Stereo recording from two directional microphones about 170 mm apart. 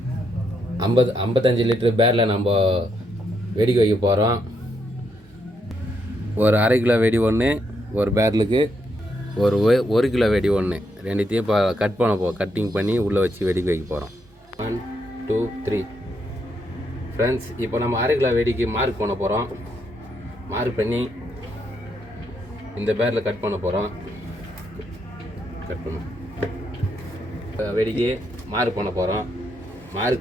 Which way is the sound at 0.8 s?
30° right (ahead or behind).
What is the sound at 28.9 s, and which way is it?
Speech, 20° right (ahead or behind).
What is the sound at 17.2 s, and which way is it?
A man's voice, 15° right (ahead or behind).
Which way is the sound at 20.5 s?
15° right (ahead or behind).